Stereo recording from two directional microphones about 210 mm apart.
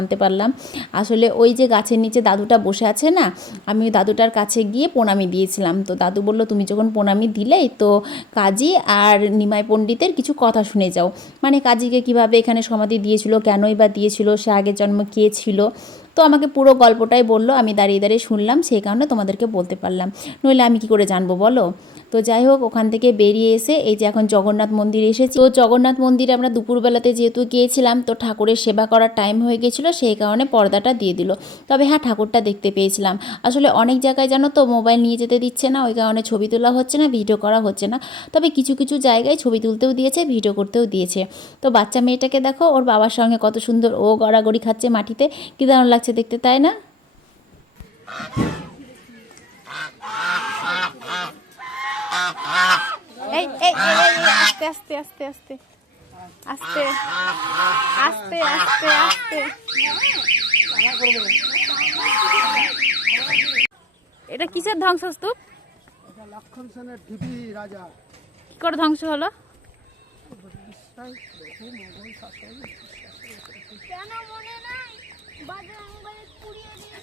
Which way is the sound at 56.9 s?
10° right (ahead or behind).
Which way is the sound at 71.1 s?
35° right (ahead or behind).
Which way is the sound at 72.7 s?
30° right (ahead or behind).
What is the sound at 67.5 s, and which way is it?
Speech, 5° right (ahead or behind).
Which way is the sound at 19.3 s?
25° left (ahead or behind).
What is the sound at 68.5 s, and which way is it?
Speech, 10° left (ahead or behind).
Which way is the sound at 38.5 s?
20° left (ahead or behind).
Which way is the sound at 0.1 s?
25° left (ahead or behind).